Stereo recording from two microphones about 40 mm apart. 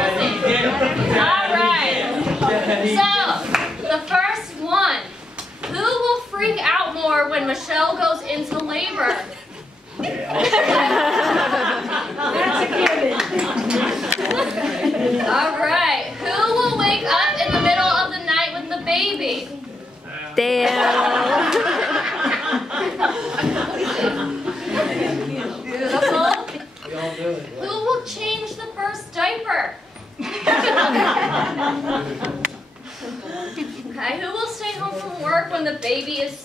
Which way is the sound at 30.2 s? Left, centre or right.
Centre.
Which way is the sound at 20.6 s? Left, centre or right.
Centre.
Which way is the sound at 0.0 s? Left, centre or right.
Centre.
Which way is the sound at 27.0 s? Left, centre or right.
Centre.